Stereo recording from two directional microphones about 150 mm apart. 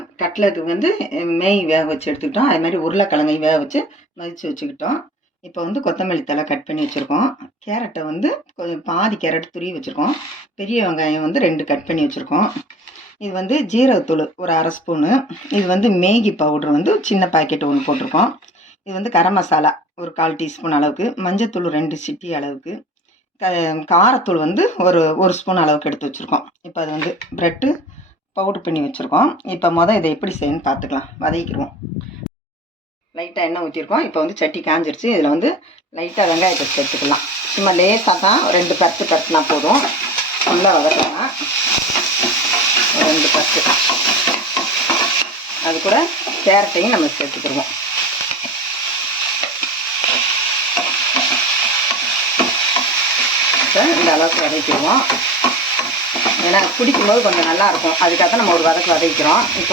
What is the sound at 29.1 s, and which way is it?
Speech, 10° left (ahead or behind).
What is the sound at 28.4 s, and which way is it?
Speech, 40° left (ahead or behind).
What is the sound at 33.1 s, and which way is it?
Speech, 35° left (ahead or behind).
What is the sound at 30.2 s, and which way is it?
Speech, 45° left (ahead or behind).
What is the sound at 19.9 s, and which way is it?
Speech, 45° left (ahead or behind).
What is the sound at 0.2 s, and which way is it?
Speech, 55° left (ahead or behind).